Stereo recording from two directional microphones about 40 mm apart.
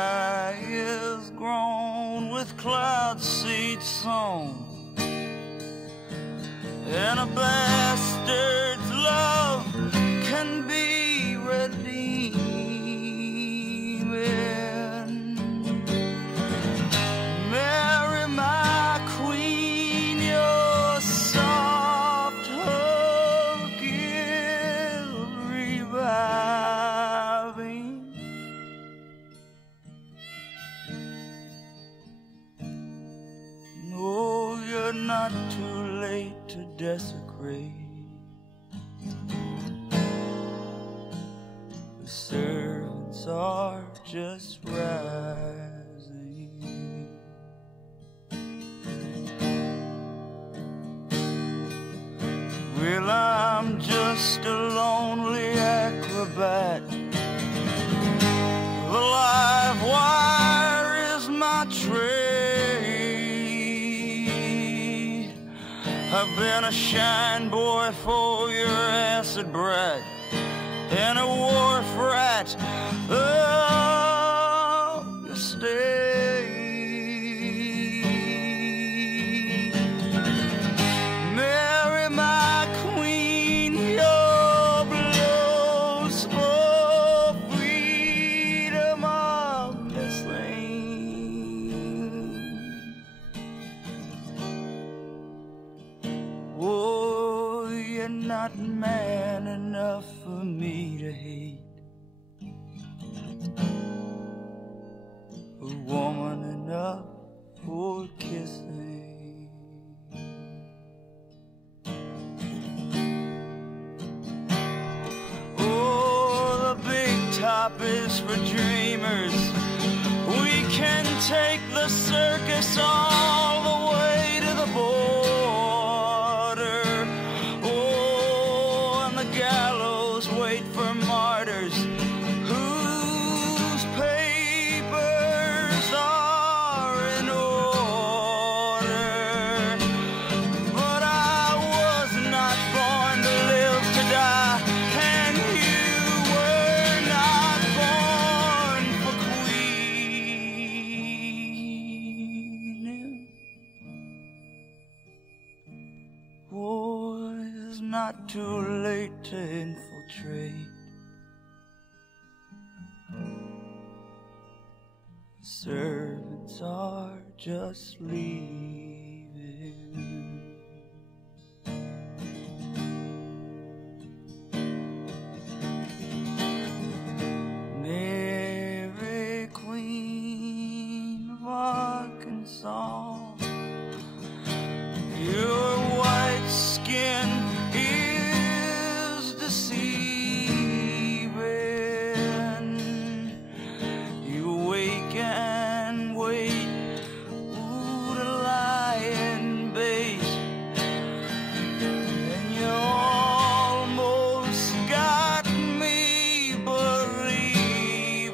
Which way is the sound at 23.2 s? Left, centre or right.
Left.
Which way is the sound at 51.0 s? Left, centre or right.
Left.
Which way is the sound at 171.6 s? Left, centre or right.
Left.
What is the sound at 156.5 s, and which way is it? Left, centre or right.
Music, left.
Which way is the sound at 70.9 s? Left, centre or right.
Left.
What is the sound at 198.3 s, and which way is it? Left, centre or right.
Music, left.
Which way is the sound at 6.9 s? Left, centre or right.
Left.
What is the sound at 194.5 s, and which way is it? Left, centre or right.
Music, left.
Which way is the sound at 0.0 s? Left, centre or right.
Left.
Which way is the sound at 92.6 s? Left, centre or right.
Left.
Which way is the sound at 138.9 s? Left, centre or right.
Left.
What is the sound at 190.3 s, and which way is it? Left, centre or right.
Music, left.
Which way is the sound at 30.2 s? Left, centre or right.
Centre.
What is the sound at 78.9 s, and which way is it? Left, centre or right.
Music, left.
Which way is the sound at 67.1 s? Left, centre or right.
Left.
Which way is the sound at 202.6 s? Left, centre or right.
Left.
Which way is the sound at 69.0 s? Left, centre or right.
Left.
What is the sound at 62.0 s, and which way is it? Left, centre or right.
Music, left.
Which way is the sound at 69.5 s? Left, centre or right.
Left.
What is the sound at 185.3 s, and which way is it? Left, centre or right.
Music, left.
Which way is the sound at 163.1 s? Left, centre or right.
Centre.